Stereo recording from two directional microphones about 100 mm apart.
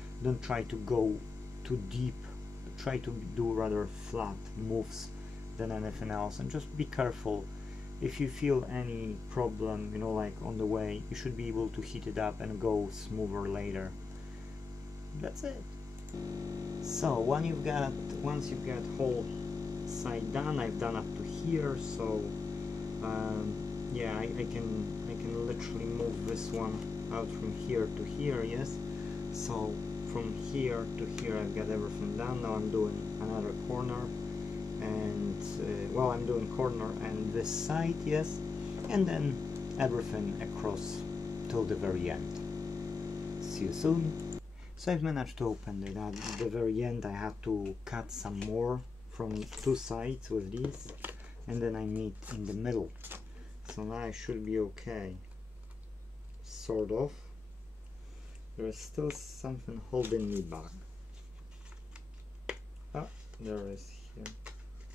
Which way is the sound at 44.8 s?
Centre (ahead or behind).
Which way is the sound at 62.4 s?
10° right (ahead or behind).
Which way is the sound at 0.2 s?
10° right (ahead or behind).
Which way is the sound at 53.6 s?
5° right (ahead or behind).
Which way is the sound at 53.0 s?
20° right (ahead or behind).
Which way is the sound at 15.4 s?
5° right (ahead or behind).